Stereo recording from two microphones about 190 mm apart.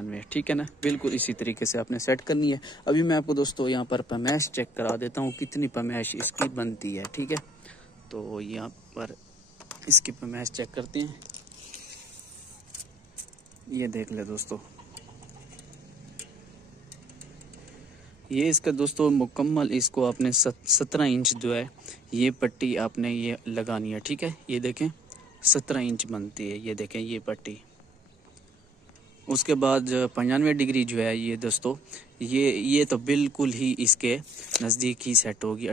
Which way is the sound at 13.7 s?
15° right (ahead or behind).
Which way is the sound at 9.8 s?
10° right (ahead or behind).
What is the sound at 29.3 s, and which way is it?
Speech, centre (ahead or behind).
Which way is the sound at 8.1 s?
Centre (ahead or behind).